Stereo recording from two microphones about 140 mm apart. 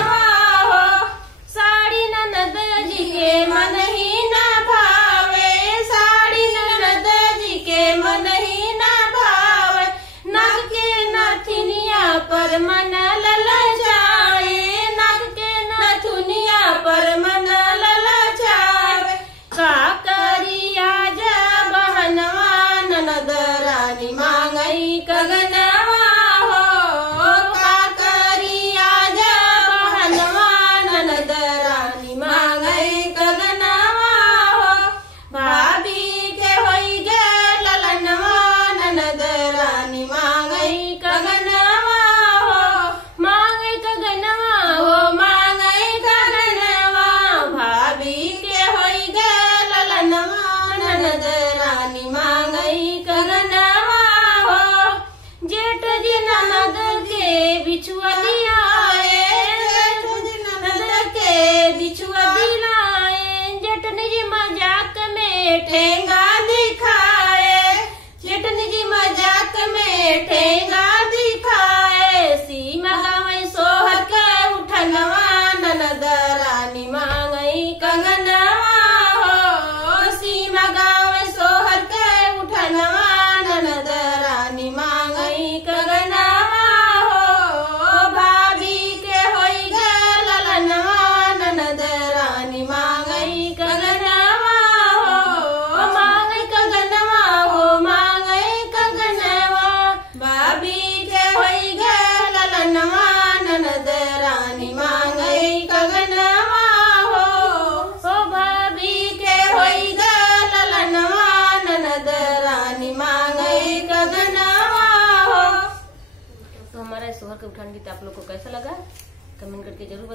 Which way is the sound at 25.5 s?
30° left (ahead or behind).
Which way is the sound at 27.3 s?
30° left (ahead or behind).